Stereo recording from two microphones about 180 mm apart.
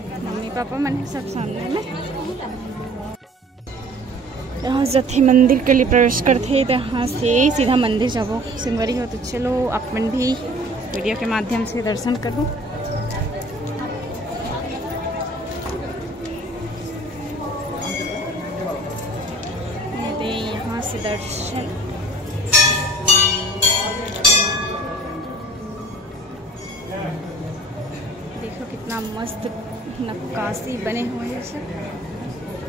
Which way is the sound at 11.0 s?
Centre (ahead or behind).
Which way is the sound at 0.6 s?
20° right (ahead or behind).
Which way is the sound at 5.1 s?
45° right (ahead or behind).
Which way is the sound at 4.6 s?
25° right (ahead or behind).